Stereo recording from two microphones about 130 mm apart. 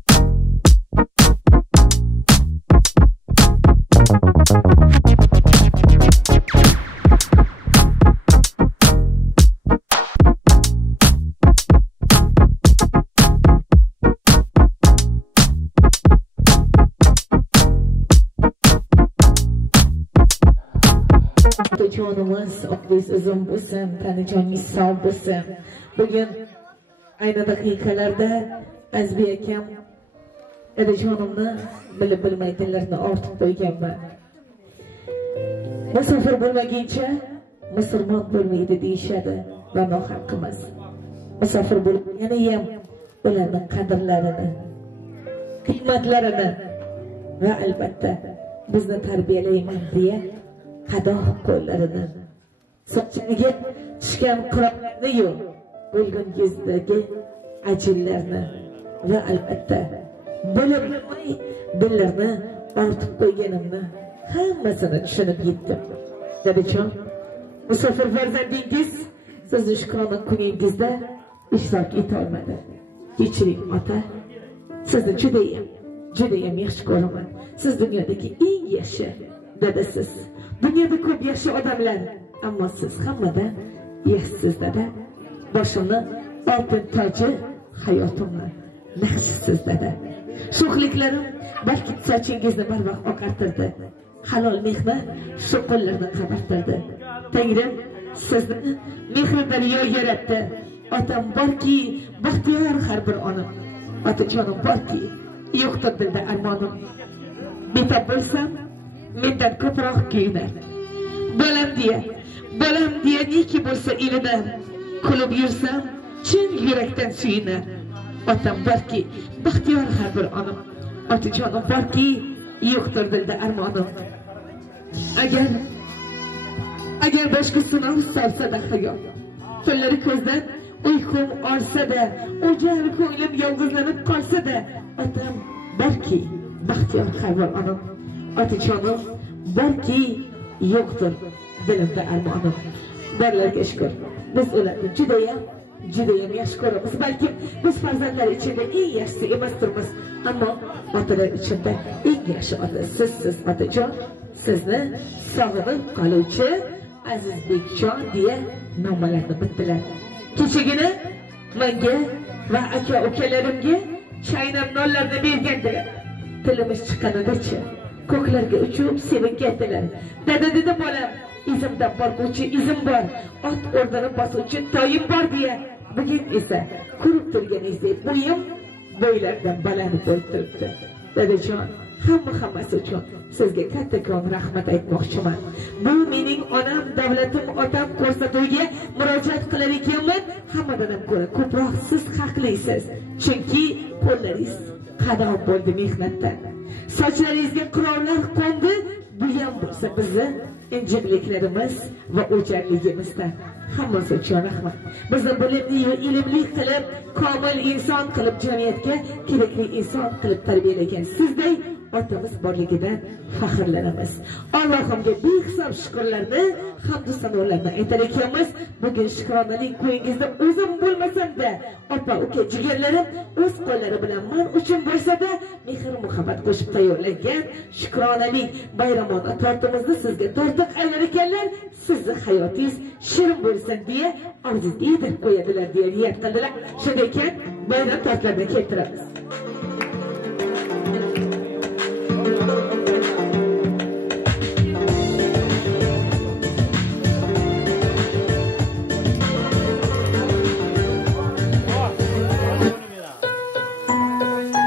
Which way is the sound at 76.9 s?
35° left (ahead or behind).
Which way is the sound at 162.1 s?
10° left (ahead or behind).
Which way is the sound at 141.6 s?
35° left (ahead or behind).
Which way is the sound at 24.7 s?
30° right (ahead or behind).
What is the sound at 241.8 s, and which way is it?
Music, 15° left (ahead or behind).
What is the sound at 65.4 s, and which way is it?
Speech, 15° right (ahead or behind).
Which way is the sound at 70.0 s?
20° right (ahead or behind).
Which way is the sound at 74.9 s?
35° left (ahead or behind).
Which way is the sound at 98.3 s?
35° left (ahead or behind).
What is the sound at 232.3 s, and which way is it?
A man's voice, 20° left (ahead or behind).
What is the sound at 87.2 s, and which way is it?
Speech, 35° left (ahead or behind).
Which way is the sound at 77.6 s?
20° left (ahead or behind).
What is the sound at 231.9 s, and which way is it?
Speech, 35° left (ahead or behind).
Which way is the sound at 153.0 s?
15° left (ahead or behind).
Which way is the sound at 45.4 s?
15° right (ahead or behind).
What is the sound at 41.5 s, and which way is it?
A man's voice, 20° right (ahead or behind).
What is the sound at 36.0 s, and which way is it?
A man's voice, 15° right (ahead or behind).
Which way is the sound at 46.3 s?
20° right (ahead or behind).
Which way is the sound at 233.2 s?
40° left (ahead or behind).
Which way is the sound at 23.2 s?
20° right (ahead or behind).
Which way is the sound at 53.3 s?
20° right (ahead or behind).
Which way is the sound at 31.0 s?
25° right (ahead or behind).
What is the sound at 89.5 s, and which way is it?
Speech, 35° left (ahead or behind).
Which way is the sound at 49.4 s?
20° right (ahead or behind).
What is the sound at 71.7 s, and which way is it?
A woman's voice, 15° left (ahead or behind).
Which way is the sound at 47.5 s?
15° right (ahead or behind).